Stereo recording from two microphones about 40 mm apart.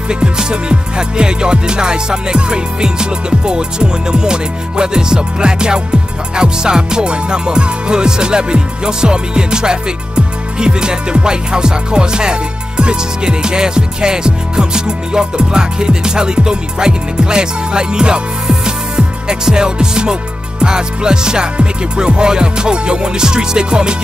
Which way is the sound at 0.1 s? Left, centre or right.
Right.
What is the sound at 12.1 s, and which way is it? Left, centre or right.
Music, right.